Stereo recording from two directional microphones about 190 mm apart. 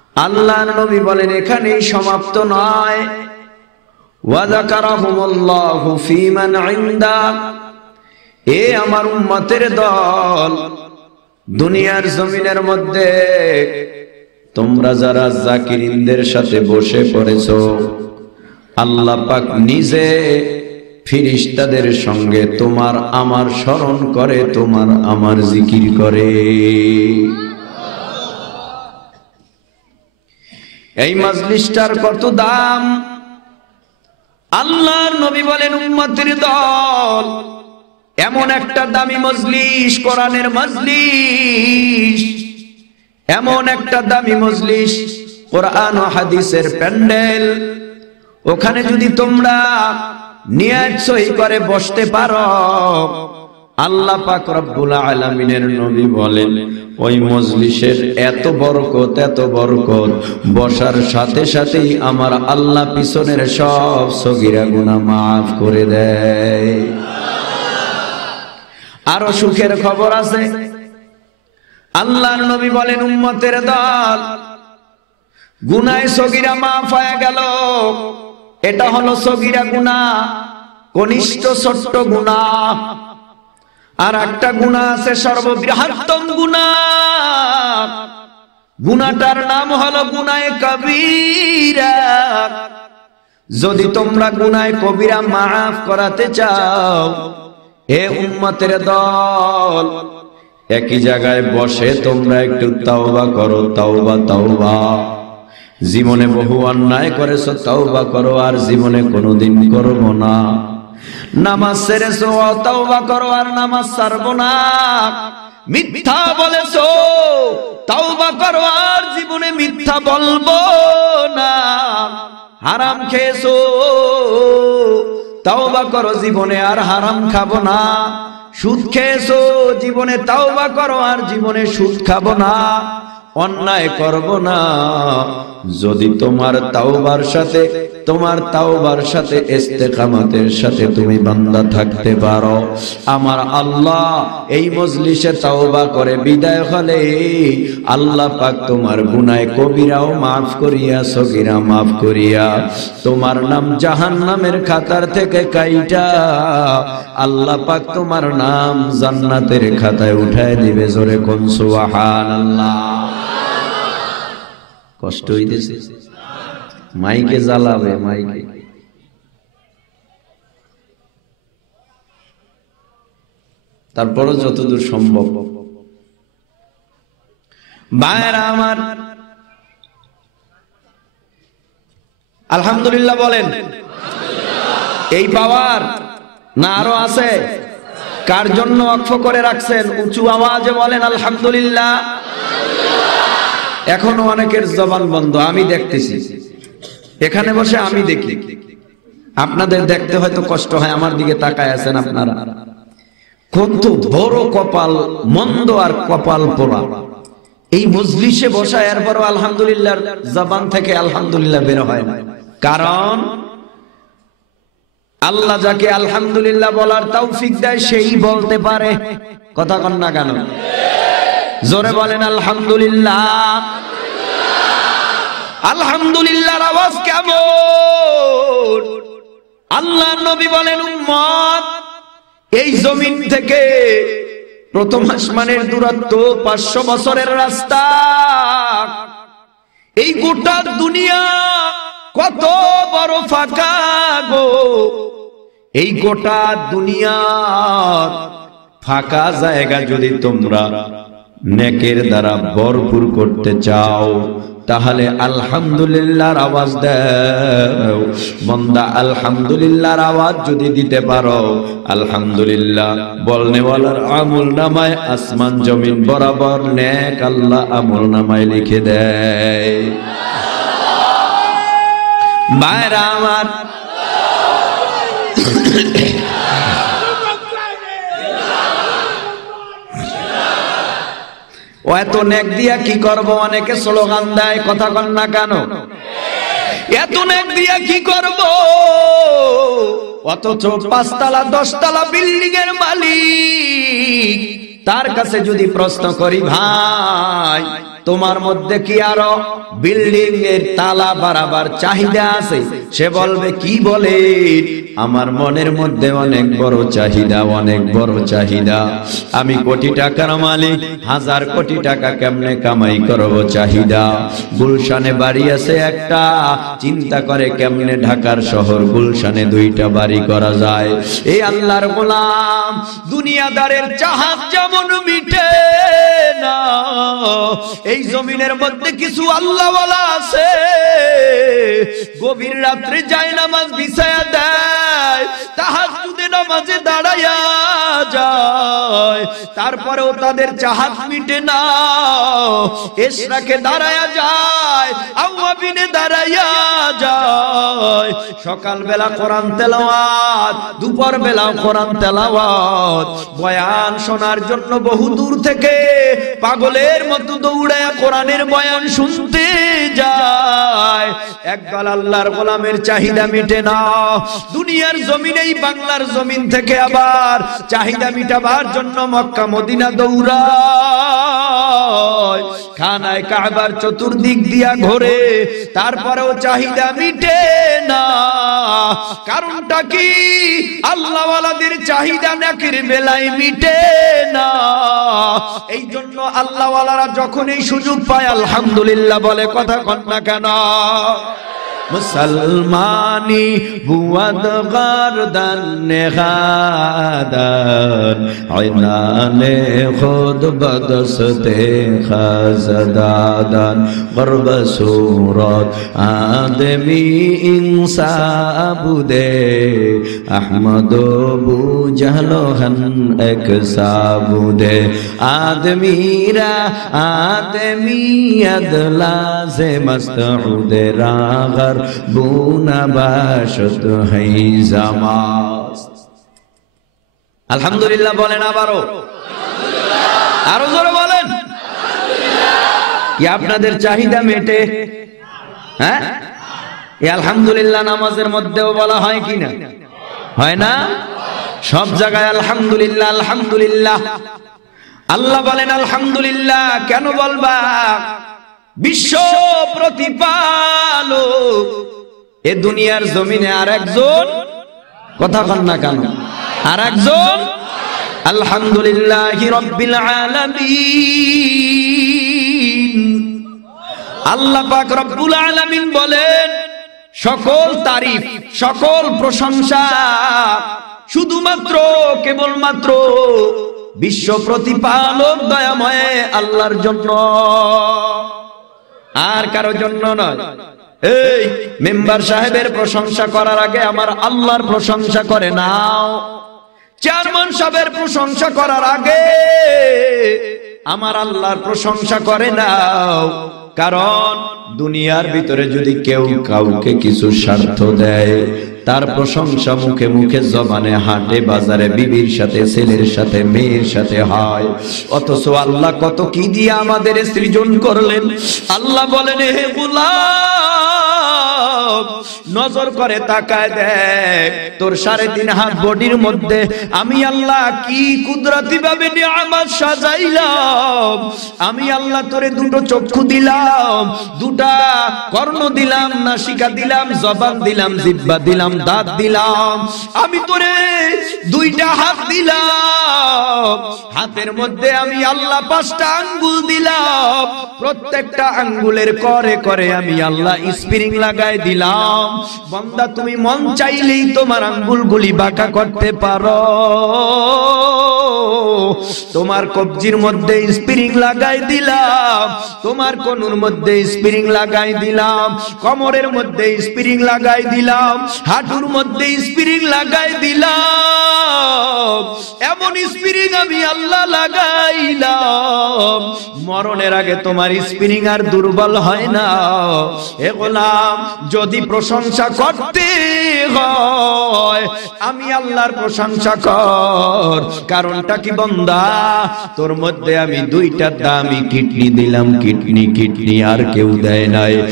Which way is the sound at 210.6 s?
15° right (ahead or behind).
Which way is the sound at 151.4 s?
20° right (ahead or behind).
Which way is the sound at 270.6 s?
15° right (ahead or behind).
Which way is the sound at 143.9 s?
15° right (ahead or behind).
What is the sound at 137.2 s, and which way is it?
A man's voice, 15° right (ahead or behind).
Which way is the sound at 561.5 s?
15° right (ahead or behind).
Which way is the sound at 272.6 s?
15° right (ahead or behind).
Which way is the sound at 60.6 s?
15° right (ahead or behind).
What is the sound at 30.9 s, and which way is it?
A man's voice, 15° right (ahead or behind).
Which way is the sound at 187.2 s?
20° right (ahead or behind).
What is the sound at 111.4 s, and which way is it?
A man's voice, 15° right (ahead or behind).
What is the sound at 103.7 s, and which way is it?
Mantra, 40° right (ahead or behind).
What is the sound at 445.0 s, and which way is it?
A man's voice, 15° right (ahead or behind).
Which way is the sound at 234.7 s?
15° right (ahead or behind).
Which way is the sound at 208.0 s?
10° right (ahead or behind).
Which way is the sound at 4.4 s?
15° right (ahead or behind).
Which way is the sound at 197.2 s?
15° right (ahead or behind).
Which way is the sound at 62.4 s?
40° right (ahead or behind).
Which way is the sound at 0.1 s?
15° right (ahead or behind).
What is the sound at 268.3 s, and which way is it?
Speech, 15° right (ahead or behind).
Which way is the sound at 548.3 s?
45° right (ahead or behind).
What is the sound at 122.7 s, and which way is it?
A man's voice, 15° right (ahead or behind).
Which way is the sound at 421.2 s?
15° right (ahead or behind).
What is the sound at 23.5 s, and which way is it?
A man's voice, 15° right (ahead or behind).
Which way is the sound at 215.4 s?
15° right (ahead or behind).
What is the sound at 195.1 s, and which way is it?
A man's voice, 40° right (ahead or behind).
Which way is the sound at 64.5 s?
25° right (ahead or behind).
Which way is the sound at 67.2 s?
15° right (ahead or behind).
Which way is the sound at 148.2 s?
15° right (ahead or behind).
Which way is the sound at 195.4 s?
15° right (ahead or behind).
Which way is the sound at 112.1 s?
25° right (ahead or behind).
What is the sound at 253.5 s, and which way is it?
A man's voice, 15° right (ahead or behind).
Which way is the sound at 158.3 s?
15° right (ahead or behind).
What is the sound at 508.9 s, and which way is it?
Music, 15° right (ahead or behind).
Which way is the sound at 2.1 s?
30° right (ahead or behind).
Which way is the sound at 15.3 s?
15° right (ahead or behind).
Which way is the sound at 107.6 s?
40° right (ahead or behind).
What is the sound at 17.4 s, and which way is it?
Music, 30° right (ahead or behind).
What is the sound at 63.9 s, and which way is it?
A man's voice, 40° right (ahead or behind).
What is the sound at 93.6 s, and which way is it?
A man's voice, 15° right (ahead or behind).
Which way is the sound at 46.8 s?
15° right (ahead or behind).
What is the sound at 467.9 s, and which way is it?
A man's voice, 15° right (ahead or behind).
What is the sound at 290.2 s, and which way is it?
Music, 10° right (ahead or behind).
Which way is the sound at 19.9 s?
15° right (ahead or behind).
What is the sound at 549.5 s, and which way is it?
A man's voice, 15° right (ahead or behind).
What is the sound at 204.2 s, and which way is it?
A man's voice, 40° right (ahead or behind).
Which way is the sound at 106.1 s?
15° right (ahead or behind).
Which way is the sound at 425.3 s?
40° right (ahead or behind).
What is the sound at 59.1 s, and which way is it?
Mantra, 20° right (ahead or behind).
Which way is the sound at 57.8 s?
15° right (ahead or behind).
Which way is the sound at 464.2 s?
15° right (ahead or behind).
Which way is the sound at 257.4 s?
15° right (ahead or behind).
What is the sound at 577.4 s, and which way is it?
A man's voice, 15° right (ahead or behind).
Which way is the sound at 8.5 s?
15° right (ahead or behind).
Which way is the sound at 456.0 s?
20° right (ahead or behind).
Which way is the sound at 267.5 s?
40° right (ahead or behind).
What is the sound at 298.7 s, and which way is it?
Music, 15° right (ahead or behind).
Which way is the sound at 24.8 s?
35° right (ahead or behind).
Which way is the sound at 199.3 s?
15° right (ahead or behind).